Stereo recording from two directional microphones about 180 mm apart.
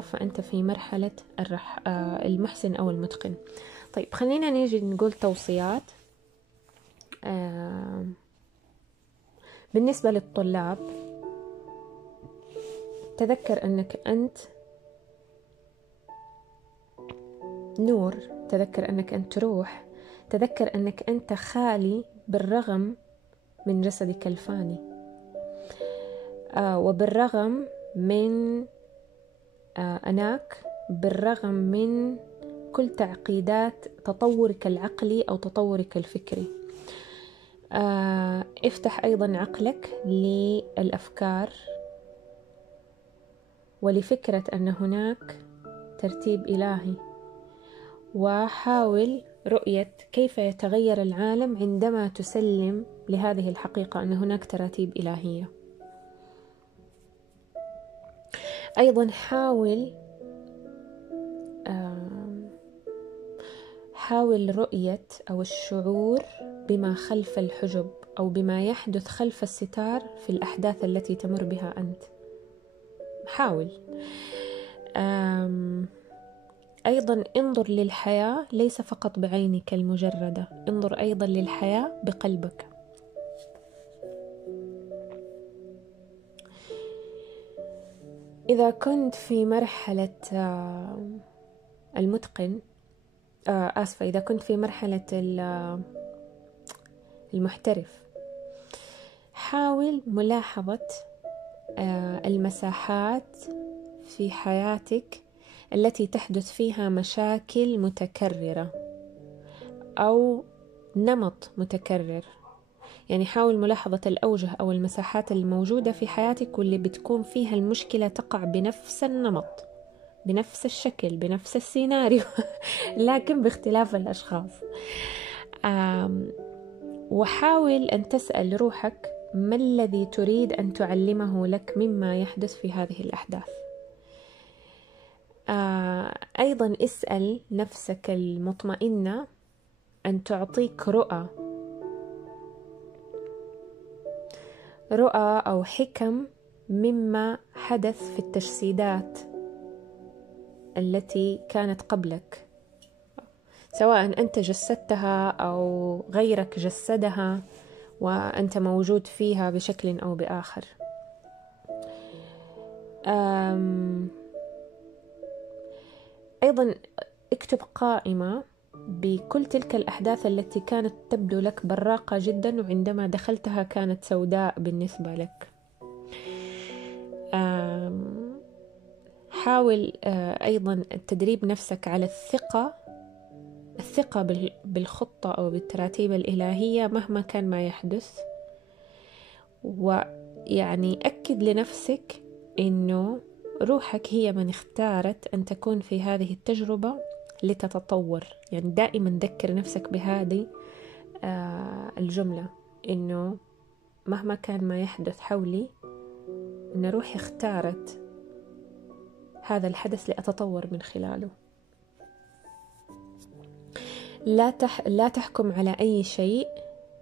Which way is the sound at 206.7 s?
15° right (ahead or behind).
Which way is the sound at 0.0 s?
20° right (ahead or behind).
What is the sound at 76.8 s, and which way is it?
Speech, 25° right (ahead or behind).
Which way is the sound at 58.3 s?
40° right (ahead or behind).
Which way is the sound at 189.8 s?
30° right (ahead or behind).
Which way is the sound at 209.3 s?
20° right (ahead or behind).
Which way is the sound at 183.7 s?
25° right (ahead or behind).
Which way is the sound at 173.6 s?
30° right (ahead or behind).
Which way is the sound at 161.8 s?
20° right (ahead or behind).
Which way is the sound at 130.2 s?
20° right (ahead or behind).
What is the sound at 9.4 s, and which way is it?
Speech, 20° right (ahead or behind).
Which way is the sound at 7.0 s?
15° right (ahead or behind).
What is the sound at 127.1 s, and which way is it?
Speech, 35° right (ahead or behind).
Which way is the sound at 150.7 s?
15° right (ahead or behind).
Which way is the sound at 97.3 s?
20° right (ahead or behind).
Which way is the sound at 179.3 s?
30° right (ahead or behind).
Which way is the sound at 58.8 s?
20° right (ahead or behind).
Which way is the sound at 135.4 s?
20° right (ahead or behind).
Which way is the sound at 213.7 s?
30° right (ahead or behind).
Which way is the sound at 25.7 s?
20° right (ahead or behind).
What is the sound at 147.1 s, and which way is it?
A woman's voice, 15° right (ahead or behind).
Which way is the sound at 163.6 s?
10° right (ahead or behind).